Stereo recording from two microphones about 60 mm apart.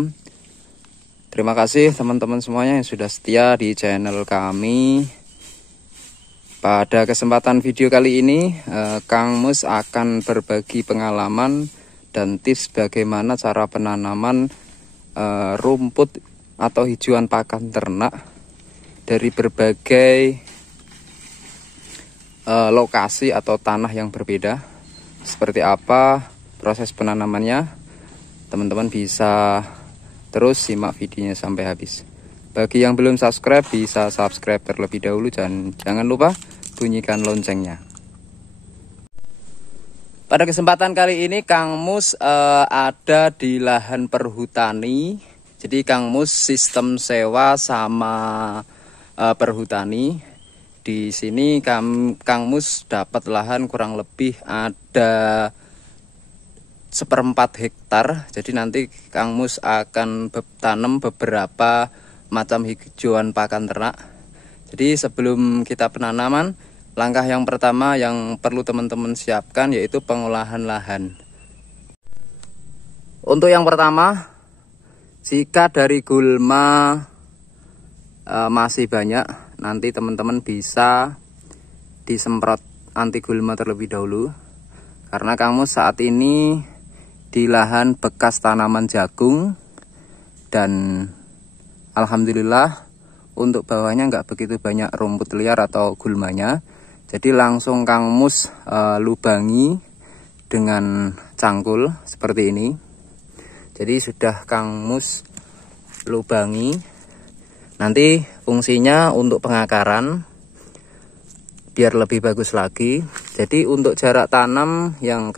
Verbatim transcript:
Terima kasih teman-teman semuanya yang sudah setia di channel kami. Pada kesempatan video kali ini, eh, Kang Mus akan berbagi pengalaman dan tips bagaimana cara penanaman eh, rumput atau hijauan pakan ternak dari berbagai eh, lokasi atau tanah yang berbeda. Seperti apa proses penanamannya, teman-teman bisa terus simak videonya sampai habis. Bagi yang belum subscribe, bisa subscribe terlebih dahulu dan jangan lupa bunyikan loncengnya. Pada kesempatan kali ini Kang Mus uh, ada di lahan perhutani. Jadi Kang Mus sistem sewa sama uh, perhutani. Di sini Kang, Kang Mus dapat lahan kurang lebih ada seperempat hektar. Jadi nanti Kang Mus akan tanam beberapa macam hijauan pakan ternak. Jadi sebelum kita penanaman, langkah yang pertama yang perlu teman-teman siapkan yaitu pengolahan lahan. Untuk yang pertama, jika dari gulma e, masih banyak, nanti teman-teman bisa disemprot anti gulma terlebih dahulu. Karena Kang Mus saat ini di lahan bekas tanaman jagung dan alhamdulillah untuk bawahnya nggak begitu banyak rumput liar atau gulmanya. Jadi langsung Kang Mus e, lubangi dengan cangkul seperti ini. Jadi sudah Kang Mus lubangi. Nanti fungsinya untuk pengakaran biar lebih bagus lagi. Jadi untuk jarak tanam yang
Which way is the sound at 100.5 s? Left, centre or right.
Left.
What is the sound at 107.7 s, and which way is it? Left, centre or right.
Speech, left.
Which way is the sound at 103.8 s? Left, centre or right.
Left.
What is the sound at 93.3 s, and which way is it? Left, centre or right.
Speech, left.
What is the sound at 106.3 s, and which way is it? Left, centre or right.
Speech, left.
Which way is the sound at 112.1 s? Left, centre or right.
Left.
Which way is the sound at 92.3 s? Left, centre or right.
Left.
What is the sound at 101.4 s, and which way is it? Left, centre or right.
Speech, left.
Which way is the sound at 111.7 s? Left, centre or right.
Left.